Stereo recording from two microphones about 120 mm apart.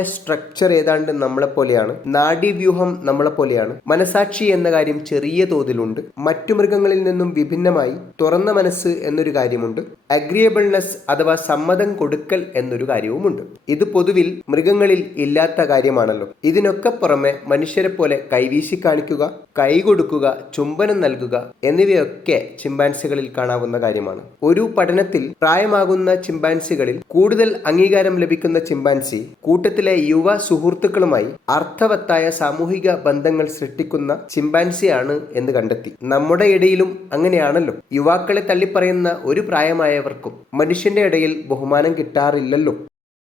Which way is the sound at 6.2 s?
25° left (ahead or behind).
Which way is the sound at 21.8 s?
5° left (ahead or behind).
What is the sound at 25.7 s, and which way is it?
Speech, 10° left (ahead or behind).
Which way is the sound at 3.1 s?
25° left (ahead or behind).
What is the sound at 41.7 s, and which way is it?
Speech, 30° left (ahead or behind).